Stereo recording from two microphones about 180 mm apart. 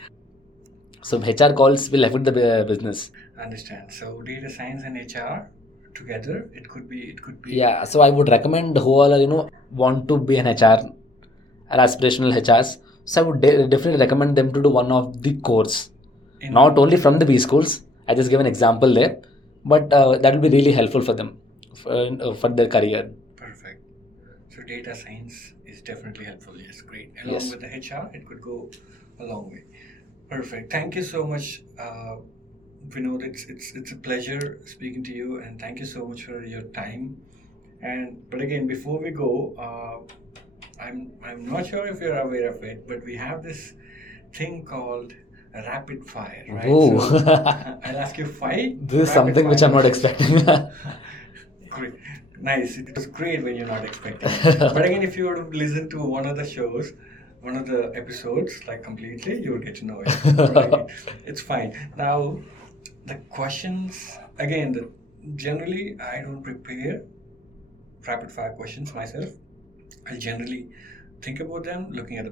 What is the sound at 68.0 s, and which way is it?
Speech, 55° right (ahead or behind).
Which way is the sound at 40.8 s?
50° right (ahead or behind).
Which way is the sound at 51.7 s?
55° right (ahead or behind).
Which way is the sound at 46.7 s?
35° left (ahead or behind).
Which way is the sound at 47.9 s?
50° right (ahead or behind).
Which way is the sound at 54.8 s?
50° right (ahead or behind).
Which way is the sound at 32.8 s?
50° right (ahead or behind).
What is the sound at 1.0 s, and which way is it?
Speech, 30° left (ahead or behind).